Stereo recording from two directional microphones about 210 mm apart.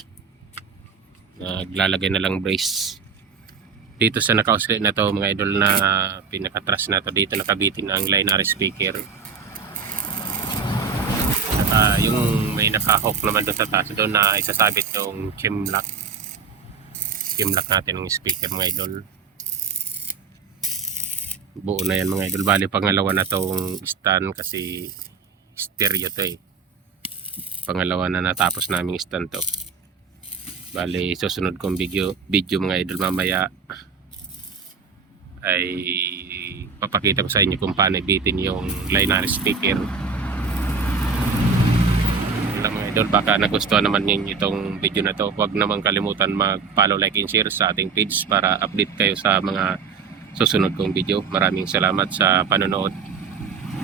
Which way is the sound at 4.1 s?
10° right (ahead or behind).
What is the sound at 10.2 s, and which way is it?
Vehicle, 20° left (ahead or behind).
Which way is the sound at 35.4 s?
10° right (ahead or behind).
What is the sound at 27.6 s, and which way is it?
Speech, 5° right (ahead or behind).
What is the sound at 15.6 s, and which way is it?
Speech, 35° right (ahead or behind).